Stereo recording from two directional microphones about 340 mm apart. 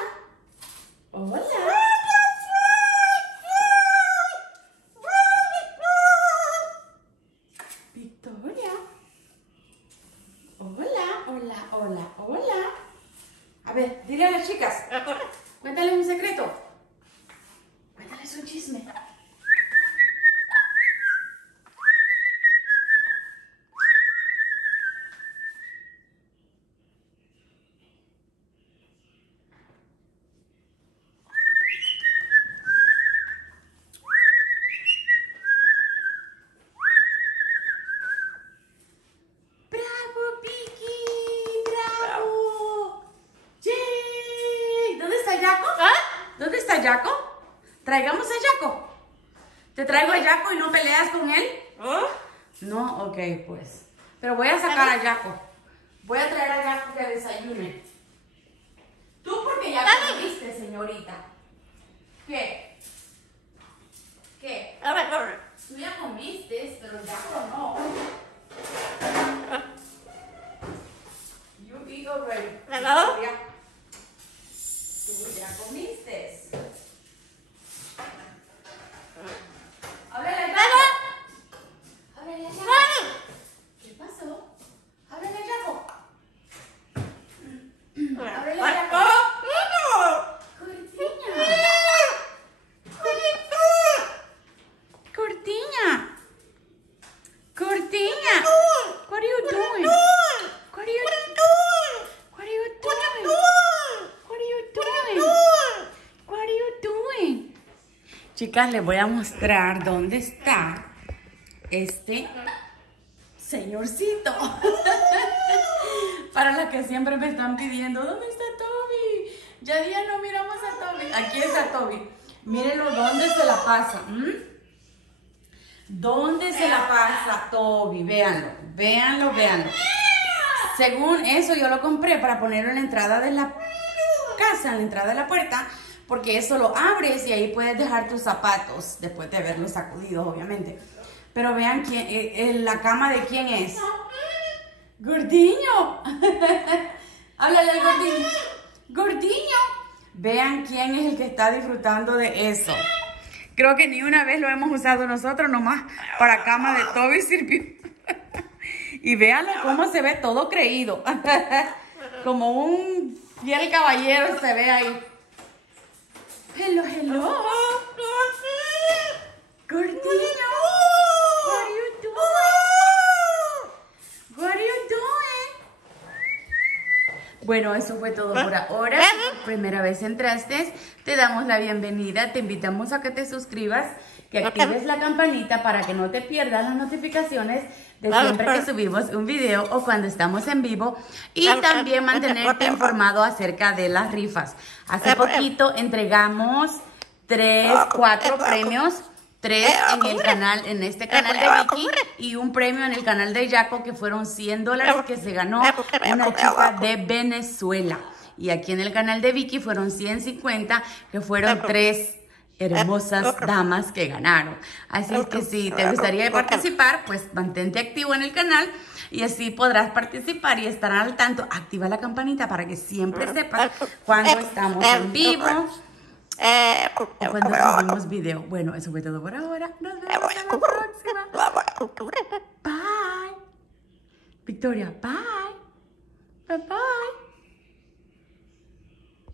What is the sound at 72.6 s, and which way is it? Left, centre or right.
A woman's voice, centre.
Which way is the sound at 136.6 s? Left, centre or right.
Centre.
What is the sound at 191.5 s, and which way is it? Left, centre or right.
A woman's voice, centre.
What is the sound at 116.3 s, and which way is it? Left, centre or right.
A woman's voice, centre.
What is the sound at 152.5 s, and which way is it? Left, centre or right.
A woman's voice, centre.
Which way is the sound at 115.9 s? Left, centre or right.
Centre.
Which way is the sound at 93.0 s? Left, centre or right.
Centre.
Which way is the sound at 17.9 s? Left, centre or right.
Centre.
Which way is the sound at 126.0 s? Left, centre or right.
Centre.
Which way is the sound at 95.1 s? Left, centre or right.
Centre.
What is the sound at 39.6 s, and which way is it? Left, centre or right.
Hands, centre.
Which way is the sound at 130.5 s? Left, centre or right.
Centre.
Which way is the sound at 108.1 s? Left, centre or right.
Centre.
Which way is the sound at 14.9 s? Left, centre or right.
Centre.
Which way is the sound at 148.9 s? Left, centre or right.
Centre.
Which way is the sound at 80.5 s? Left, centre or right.
Centre.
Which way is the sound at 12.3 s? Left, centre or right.
Right.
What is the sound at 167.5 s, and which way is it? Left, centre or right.
Singing, centre.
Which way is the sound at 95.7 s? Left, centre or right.
Centre.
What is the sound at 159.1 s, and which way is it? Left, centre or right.
A woman's voice, centre.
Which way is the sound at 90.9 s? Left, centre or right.
Centre.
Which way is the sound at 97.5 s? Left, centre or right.
Centre.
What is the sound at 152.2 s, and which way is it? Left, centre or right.
A woman's voice, centre.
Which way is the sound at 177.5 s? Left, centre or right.
Centre.